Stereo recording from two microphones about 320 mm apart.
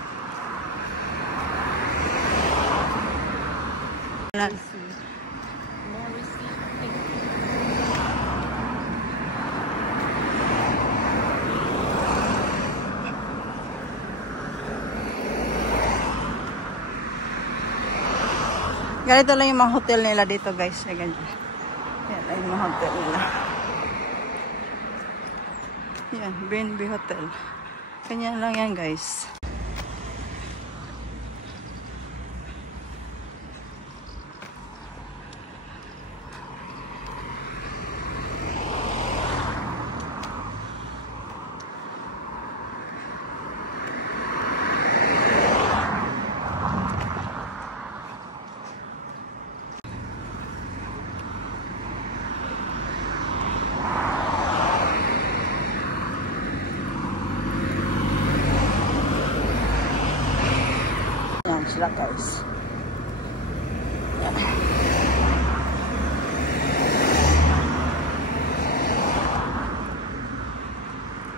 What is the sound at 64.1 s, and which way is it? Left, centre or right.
Vehicle, centre.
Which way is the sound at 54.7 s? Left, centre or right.
Left.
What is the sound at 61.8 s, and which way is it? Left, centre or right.
Speech, centre.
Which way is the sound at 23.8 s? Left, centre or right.
Left.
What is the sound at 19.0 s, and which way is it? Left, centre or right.
Speech, centre.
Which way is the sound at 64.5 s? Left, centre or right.
Left.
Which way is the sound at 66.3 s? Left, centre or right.
Left.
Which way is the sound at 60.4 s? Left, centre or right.
Left.